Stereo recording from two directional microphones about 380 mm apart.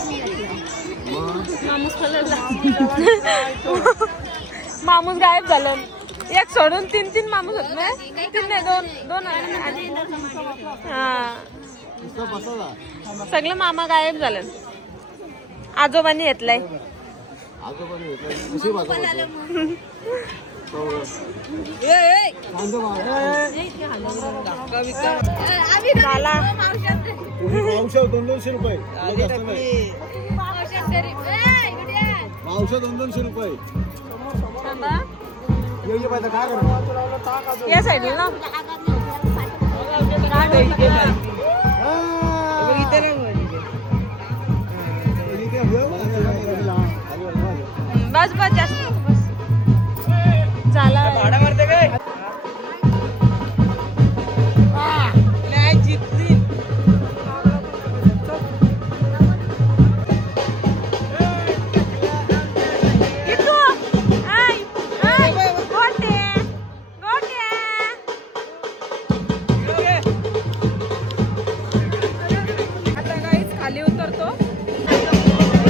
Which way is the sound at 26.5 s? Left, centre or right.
Left.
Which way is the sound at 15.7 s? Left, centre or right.
Centre.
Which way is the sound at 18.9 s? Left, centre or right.
Left.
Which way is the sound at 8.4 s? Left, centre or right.
Centre.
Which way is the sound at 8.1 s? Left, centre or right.
Left.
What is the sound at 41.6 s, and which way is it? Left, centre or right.
Music, left.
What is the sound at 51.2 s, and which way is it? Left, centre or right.
Music, left.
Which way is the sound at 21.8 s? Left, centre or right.
Left.